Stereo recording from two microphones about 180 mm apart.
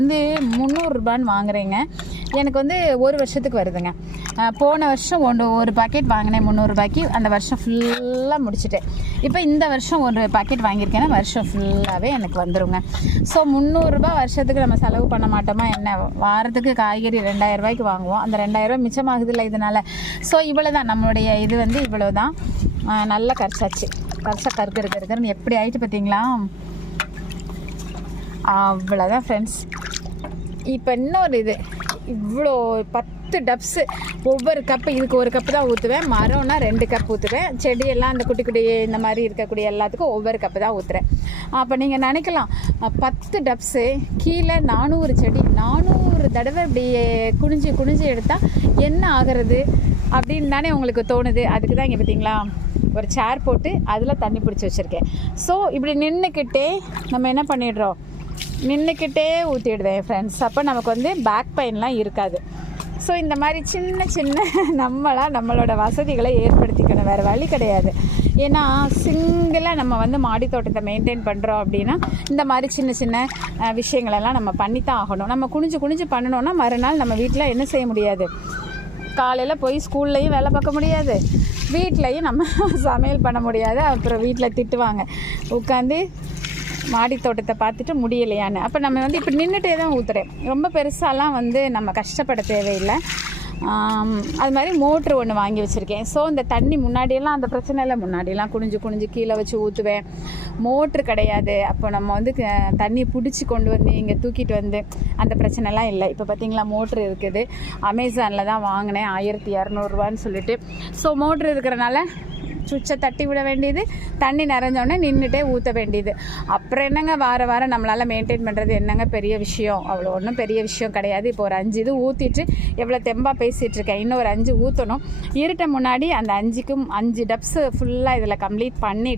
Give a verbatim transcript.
வந்து முந்நூறுரூபான்னு வாங்குறேங்க. எனக்கு வந்து ஒரு வருஷத்துக்கு வருதுங்க. போன வருஷம் ஒன்று ஒரு பாக்கெட் வாங்கினேன் முந்நூறுரூபாய்க்கு, அந்த வருஷம் ஃபுல்லாக முடிச்சுட்டேன். இப்போ இந்த வருஷம் ஒரு பாக்கெட் வாங்கியிருக்கேன்னா வருஷம் ஃபுல்லாகவே எனக்கு வந்துடுங்க. ஸோ முந்நூறுரூபா வருஷத்துக்கு நம்ம செலவு பண்ண மாட்டோமா என்ன? வாரத்துக்கு காய்கறி ரெண்டாயிரம் ரூபாய்க்கு வாங்குவோம், அந்த ரெண்டாயிரரூபா மிச்சமாகுது இல்லை இதனால். ஸோ இவ்வளோ தான் நம்மளுடைய இது வந்து இவ்வளோ தான். நல்லா கரைச்சாச்சு. கரைச்சா கருக்கு இருக்கு இருக்குன்னு எப்படி ஆகிட்டு பார்த்தீங்களா? அவ்வளோதான் ஃப்ரெண்ட்ஸ். இப்போ இன்னொரு இது இவ்வளோ பத்து டப்ஸு, ஒவ்வொரு கப்பு, இதுக்கு ஒரு கப்பு தான் ஊற்றுவேன். மரம்னா ரெண்டு கப் ஊற்றுவேன். செடியெல்லாம் அந்த குட்டி குட்டி இந்த மாதிரி இருக்கக்கூடிய எல்லாத்துக்கும் ஒவ்வொரு கப்பு தான் ஊற்றுறேன். அப்போ நீங்கள் நினைக்கலாம் பத்து டப்ஸு கீழே நானூறு செடி, நானூறு தடவை இப்படி குனிஞ்சு குனிஞ்சு எடுத்தால் என்ன ஆகிறது அப்படின்னு தானே உங்களுக்கு தோணுது. அதுக்கு தான் இங்கே பார்த்தீங்களா ஒரு சேர் போட்டு அதில் தண்ணி பிடிச்சி வச்சுருக்கேன். ஸோ இப்படி நின்றுக்கிட்டே நம்ம என்ன பண்ணிடுறோம், நின்றுக்கிட்டே ஊற்றிடுவேன் ஃப்ரெண்ட்ஸ். அப்போ நமக்கு வந்து பேக் பெயின்லாம் இருக்காது. ஸோ இந்த மாதிரி சின்ன சின்ன நம்மளாக நம்மளோட வசதிகளை ஏற்படுத்திக்கணும், வேறு வழி கிடையாது. ஏன்னா சிங்கிளாக நம்ம வந்து மாடி தோட்டத்தை மெயின்டைன் பண்ணுறோம் அப்படின்னா இந்த மாதிரி சின்ன சின்ன விஷயங்களெல்லாம் நம்ம பண்ணித்தான் ஆகணும். நம்ம குனிஞ்சு குனிஞ்சு பண்ணணுன்னா மறுநாள் நம்ம வீட்டில் என்ன செய்ய முடியாது, காலையில் போய் ஸ்கூல்லையும் வேலை பார்க்க முடியாது, வீட்லையும் நம்ம சமையல் பண்ண முடியாது. அப்புறம் வீட்டில் திட்டுவாங்க, உட்காந்து மாடி தோட்டத்தை பார்த்துட்டு முடியலையான்னு. அப்போ நம்ம வந்து இப்போ நின்றுட்டே தான் ஊற்றுறேன். ரொம்ப பெருசாலாம் வந்து நம்ம கஷ்டப்பட தேவையில்லை. அது மாதிரி மோட்ரு ஒன்று வாங்கி வச்சுருக்கேன். ஸோ இந்த தண்ணி முன்னாடியெல்லாம் அந்த பிரச்சனை இல்லை, முன்னாடியெல்லாம் குனிஞ்சு குனிஞ்சு கீழே வச்சு ஊற்றுவேன். மோட்ரு கிடையாது, அப்போ நம்ம வந்து தண்ணி பிடிச்சி கொண்டு வந்து இங்கே தூக்கிட்டு வந்து அந்த பிரச்சனைலாம் இல்லை. இப்போ பார்த்திங்களா மோட்ரு இருக்குது. அமேசானில் தான் வாங்கினேன், ஆயிரத்தி இரநூறுவான்னு சொல்லிட்டு. ஸோ மோட்ரு இருக்கிறனால சுவிட்சை தட்டி விட வேண்டியது, தண்ணி நிறைஞ்சோடனே நின்றுட்டே ஊற்ற வேண்டியது. அப்புறம் என்னங்க வார வாரம் நம்மளால் மெயின்டைன் பண்ணுறது என்னங்க பெரிய விஷயம்? அவ்வளோ ஒன்றும் பெரிய விஷயம் கிடையாது. இப்போ ஒரு அஞ்சு இது ஊற்றிட்டு எவ்வளோ தெம்பாக பேசிகிட்ருக்கேன். இன்னும் ஒரு அஞ்சு ஊற்றணும். இருட்ட முன்னாடி அந்த அஞ்சுக்கும் அஞ்சு டப்ஸு ஃபுல்லாக இதில் கம்ப்ளீட் பண்ணி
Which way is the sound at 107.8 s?
10° right (ahead or behind).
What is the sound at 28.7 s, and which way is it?
Speech, 25° right (ahead or behind).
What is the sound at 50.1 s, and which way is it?
Speech, 10° right (ahead or behind).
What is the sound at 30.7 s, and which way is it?
Speech, 20° right (ahead or behind).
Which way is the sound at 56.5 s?
15° right (ahead or behind).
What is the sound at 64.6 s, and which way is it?
Speech, 15° right (ahead or behind).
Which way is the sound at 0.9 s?
30° right (ahead or behind).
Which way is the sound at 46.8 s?
25° right (ahead or behind).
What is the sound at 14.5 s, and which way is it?
Speech, 20° right (ahead or behind).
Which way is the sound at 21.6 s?
20° right (ahead or behind).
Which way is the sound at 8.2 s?
15° right (ahead or behind).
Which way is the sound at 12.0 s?
30° right (ahead or behind).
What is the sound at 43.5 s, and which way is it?
Speech, 20° right (ahead or behind).